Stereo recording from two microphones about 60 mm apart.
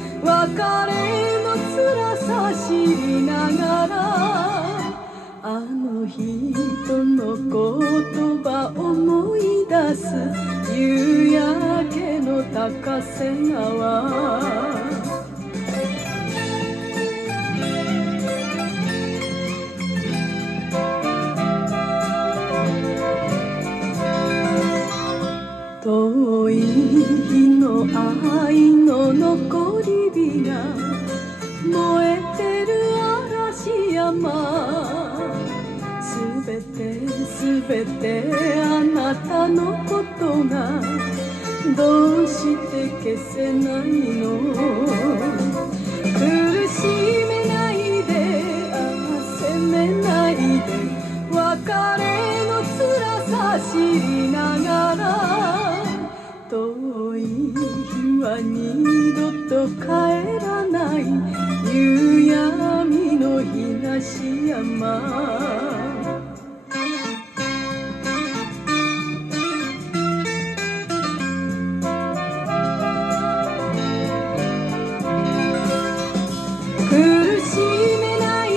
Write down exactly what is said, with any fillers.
別れの辛さ知りながらあの人の言葉思い出す夕焼けの高瀬川遠い日の愛の残り火が燃えてる嵐山すべてすべてあなたのことがどうして消せないの苦しめないで責めないで別れの辛さ知りながら遠い日は二度と帰らない夕闇の東山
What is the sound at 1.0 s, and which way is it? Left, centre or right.
Music, centre.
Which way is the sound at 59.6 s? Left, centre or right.
Centre.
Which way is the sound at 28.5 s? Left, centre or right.
Centre.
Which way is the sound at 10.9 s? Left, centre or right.
Centre.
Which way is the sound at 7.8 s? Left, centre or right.
Centre.